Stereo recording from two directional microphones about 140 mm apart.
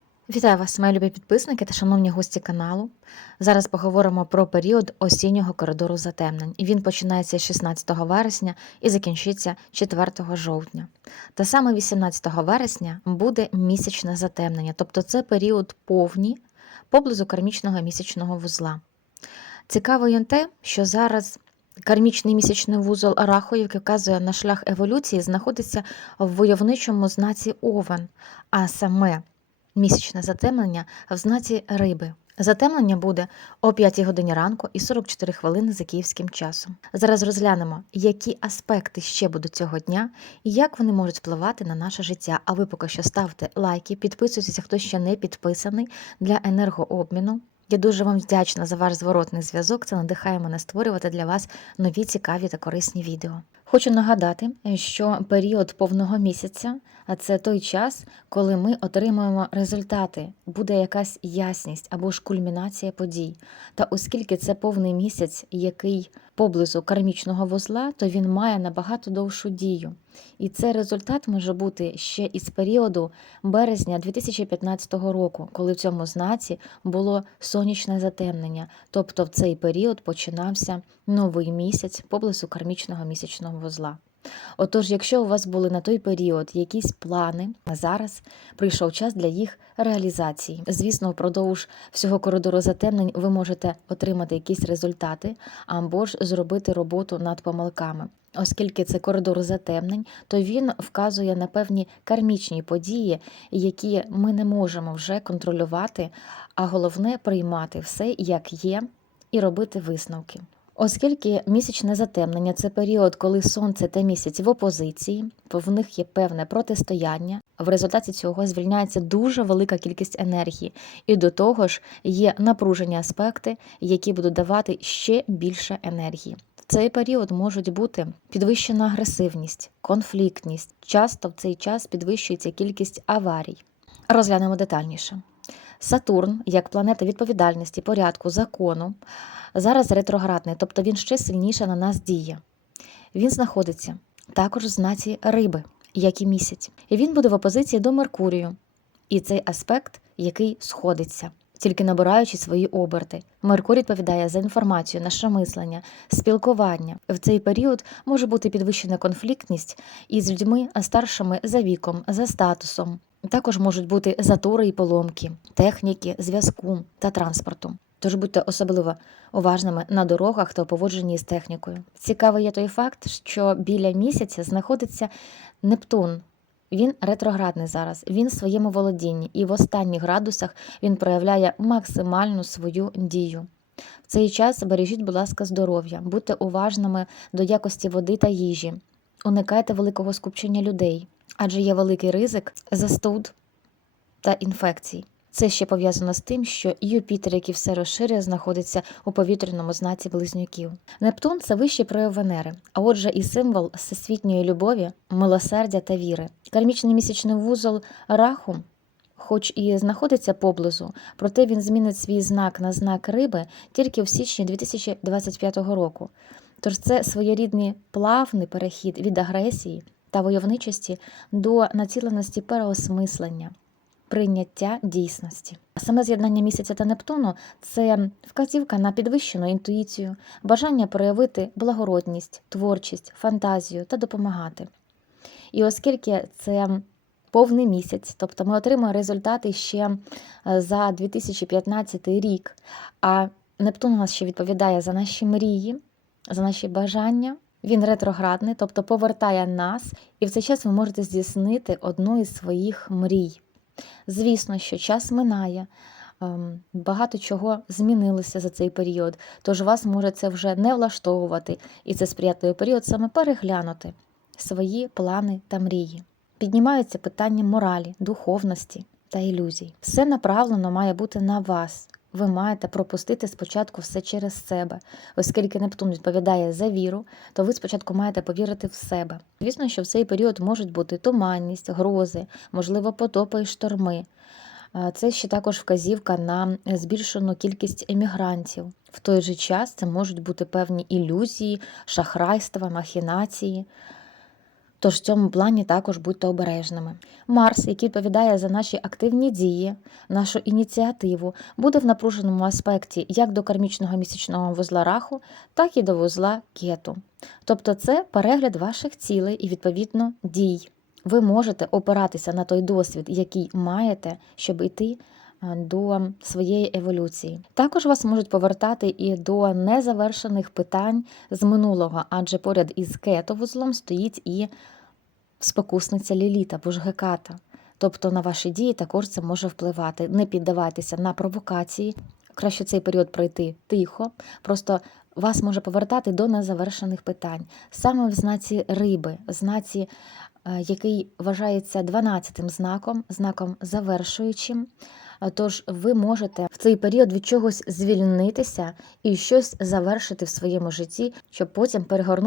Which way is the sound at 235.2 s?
40° left (ahead or behind).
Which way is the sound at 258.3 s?
35° left (ahead or behind).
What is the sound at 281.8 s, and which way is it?
Speech, 40° left (ahead or behind).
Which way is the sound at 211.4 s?
35° left (ahead or behind).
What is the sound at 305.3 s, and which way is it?
Speech, 35° left (ahead or behind).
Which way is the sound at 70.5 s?
40° left (ahead or behind).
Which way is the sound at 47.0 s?
60° left (ahead or behind).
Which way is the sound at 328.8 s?
35° left (ahead or behind).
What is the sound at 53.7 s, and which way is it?
A woman's voice, 45° left (ahead or behind).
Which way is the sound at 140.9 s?
40° left (ahead or behind).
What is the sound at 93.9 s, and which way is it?
Speech, 40° left (ahead or behind).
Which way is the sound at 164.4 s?
50° left (ahead or behind).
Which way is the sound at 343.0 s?
35° left (ahead or behind).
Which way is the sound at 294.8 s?
40° left (ahead or behind).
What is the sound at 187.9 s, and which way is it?
Speech, 40° left (ahead or behind).